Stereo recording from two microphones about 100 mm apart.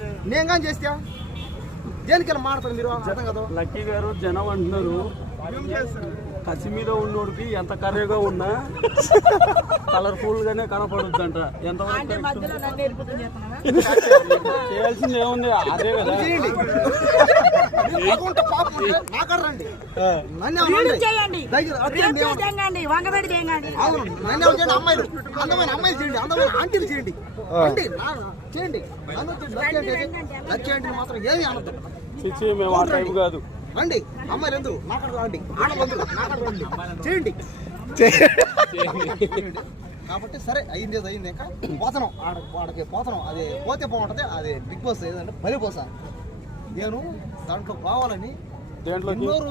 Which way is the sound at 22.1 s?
25° left (ahead or behind).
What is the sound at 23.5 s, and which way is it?
Speech, 20° left (ahead or behind).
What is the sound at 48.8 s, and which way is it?
Speech, 55° left (ahead or behind).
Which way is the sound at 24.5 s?
45° left (ahead or behind).